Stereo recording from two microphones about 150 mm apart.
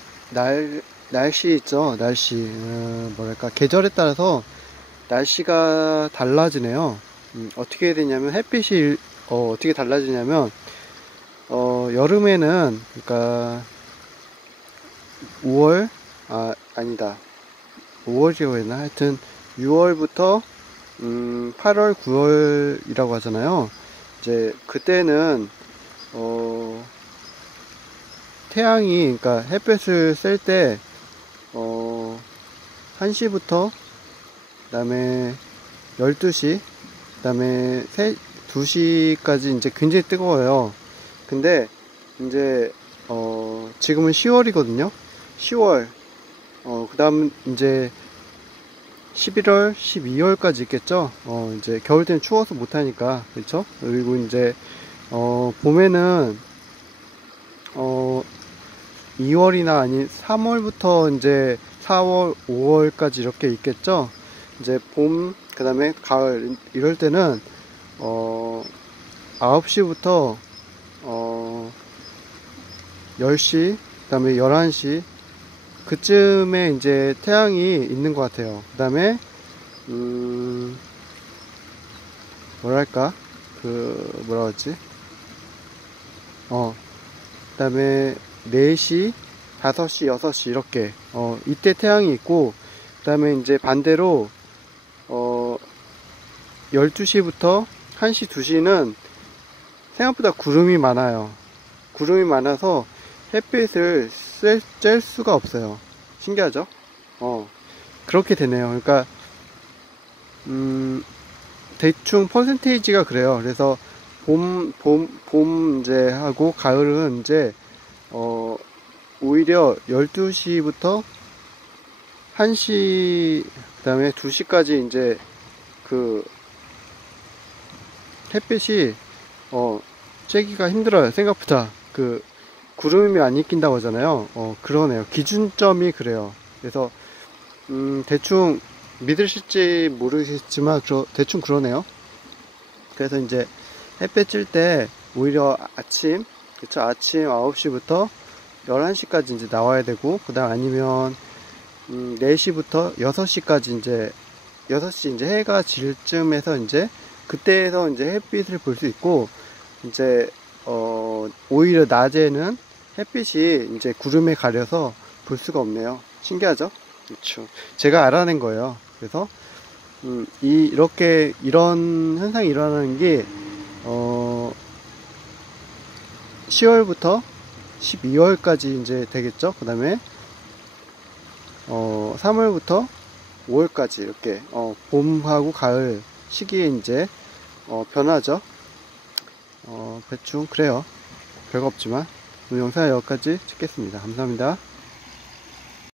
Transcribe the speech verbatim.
날, 날씨 있죠. 날씨. 음, 뭐랄까. 계절에 따라서 날씨가 달라지네요. 음, 어떻게 되냐면 햇빛이 어, 어떻게 달라지냐면 어, 여름에는 그러니까 오월 아 아니다 오월이라고 했나 하여튼 유월부터 음, 팔월 구월이라고 하잖아요. 이제 그때는 어, 태양이 그러니까 햇볕을 쐴 때 어, 한 시부터 그 다음에 열두 시 그 다음에 두 시까지 이제 굉장히 뜨거워요. 근데 이제 어, 지금은 시월이거든요. 시월 어, 그 다음 이제 십일월, 십이월까지 있겠죠. 어, 이제 겨울 때는 추워서 못하니까, 그렇죠? 그리고 이제 어, 봄에는 어, 이월이나 아니 삼월부터 이제 사월, 오월까지 이렇게 있겠죠. 이제 봄, 그 다음에 가을 이럴 때는 어, 아홉 시부터 어, 열 시, 그 다음에 열한 시 그쯤에 이제 태양이 있는 것 같아요. 그 다음에 음, 뭐랄까 그 뭐라 그러지 어, 그 다음에 네 시, 다섯 시, 여섯 시 이렇게 어, 이때 태양이 있고, 그 다음에 이제 반대로 어, 열두 시부터 한 시, 두 시는 생각보다 구름이 많아요. 구름이 많아서 햇빛을 쐴, 쐴 수가 없어요. 신기하죠? 어, 그렇게 되네요. 그러니까 음, 대충 퍼센테이지가 그래요. 그래서 봄, 봄, 봄 이제 하고 가을은 이제 어, 오히려 열두 시부터 한 시, 그 다음에 두 시까지 이제 그 햇빛이 어, 쬐기가 힘들어요. 생각보다. 그 구름이 안 낀다고 하잖아요. 어, 그러네요. 기준점이 그래요. 그래서 음, 대충 믿으실지 모르겠지만 저, 대충 그러네요. 그래서 이제 햇볕 찔 때 오히려 아침, 그쵸? 아침 아홉 시부터 열한 시까지 이제 나와야 되고, 그 다음 아니면 음, 네 시부터 여섯 시까지 이제 여섯 시 이제 해가 질 쯤에서 이제 그때에서 이제 햇빛을 볼 수 있고, 이제 어, 오히려 낮에는 햇빛이 이제 구름에 가려서 볼 수가 없네요. 신기하죠? 그렇죠. 제가 알아낸 거예요. 그래서 음, 이 이렇게 이런 현상이 일어나는 게 어, 시월부터 십이월까지 이제 되겠죠. 그 다음에 어, 삼월부터 오월까지 이렇게 어, 봄하고 가을 시기에 이제 어, 변하죠. 어, 대충 그래요. 별거 없지만 오늘 영상 여기까지 찍겠습니다. 감사합니다.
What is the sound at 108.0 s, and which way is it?
Speech, 10° right (ahead or behind).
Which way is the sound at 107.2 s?
15° right (ahead or behind).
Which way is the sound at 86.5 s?
20° right (ahead or behind).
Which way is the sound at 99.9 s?
15° right (ahead or behind).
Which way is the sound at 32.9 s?
15° right (ahead or behind).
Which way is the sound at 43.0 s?
25° right (ahead or behind).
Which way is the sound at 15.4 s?
20° right (ahead or behind).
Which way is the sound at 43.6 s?
20° right (ahead or behind).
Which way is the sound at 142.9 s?
20° right (ahead or behind).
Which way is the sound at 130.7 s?
10° right (ahead or behind).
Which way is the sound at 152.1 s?
15° right (ahead or behind).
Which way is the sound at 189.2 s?
15° right (ahead or behind).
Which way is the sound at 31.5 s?
25° right (ahead or behind).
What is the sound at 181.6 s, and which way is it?
Speech, 25° right (ahead or behind).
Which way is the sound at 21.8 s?
20° right (ahead or behind).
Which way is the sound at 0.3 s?
15° right (ahead or behind).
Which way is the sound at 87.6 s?
20° right (ahead or behind).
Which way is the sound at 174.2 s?
25° right (ahead or behind).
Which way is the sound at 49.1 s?
15° right (ahead or behind).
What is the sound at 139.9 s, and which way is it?
Speech, 25° right (ahead or behind).